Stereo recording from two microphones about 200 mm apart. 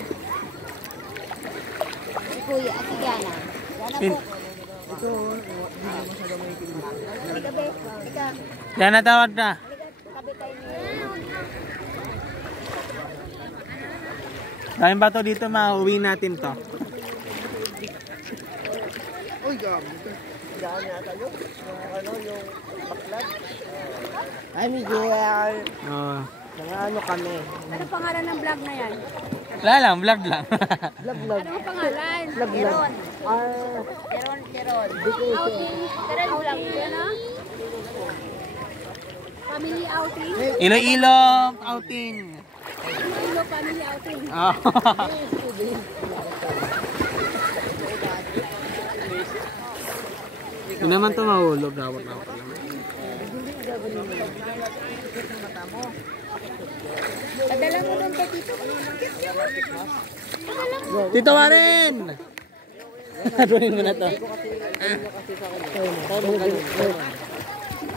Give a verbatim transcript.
Si Kuya, at si Diana. Diana po. Ito, hindi na masyado may kilig. Halika be, halika. Diana, tawad na. Tabi tayo niyo. Daming bato dito, mauwi natin to. Uy, gabi. Gaan yata yun. Yung ano, yung baklad. Ay, Miguel. Oo. Mga ano kami. Ano pangalan ng vlog na yan? Wala lang, vlog lang. Vlog lang. Ano ang pangalan? Vlog lang. Ah. Keron, Keron. Keron vlog yan ha? Family outing? Iloilo outing. Iloilo family outing. Oo. Hindi naman ito mahulog. Dapat na ako lang. Padala mo lang ka dito. Tito Warren! Haruin mo na ito.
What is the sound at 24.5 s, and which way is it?
Speech, 35° right (ahead or behind).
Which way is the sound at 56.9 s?
55° right (ahead or behind).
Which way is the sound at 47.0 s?
55° right (ahead or behind).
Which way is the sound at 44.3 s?
5° left (ahead or behind).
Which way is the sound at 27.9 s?
15° left (ahead or behind).